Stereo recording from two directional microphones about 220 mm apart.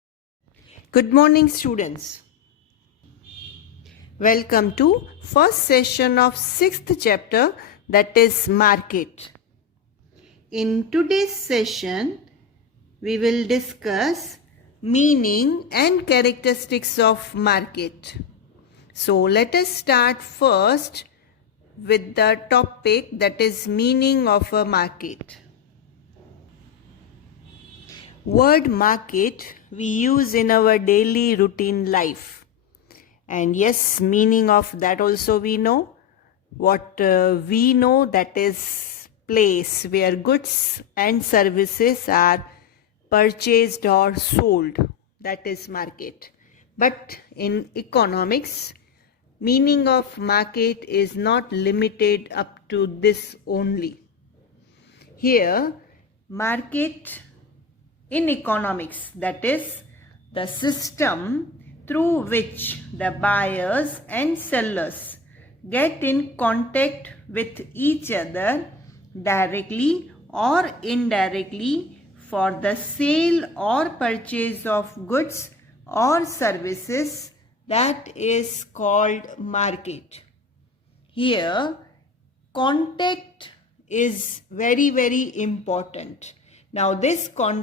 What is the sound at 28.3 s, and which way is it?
A woman's voice, 45° left (ahead or behind).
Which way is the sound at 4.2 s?
40° left (ahead or behind).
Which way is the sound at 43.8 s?
45° left (ahead or behind).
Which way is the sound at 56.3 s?
10° left (ahead or behind).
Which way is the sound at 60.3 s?
20° left (ahead or behind).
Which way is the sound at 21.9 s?
50° left (ahead or behind).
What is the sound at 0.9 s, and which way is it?
A woman's voice, 50° left (ahead or behind).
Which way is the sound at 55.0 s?
45° left (ahead or behind).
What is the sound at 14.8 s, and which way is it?
A woman's voice, 30° left (ahead or behind).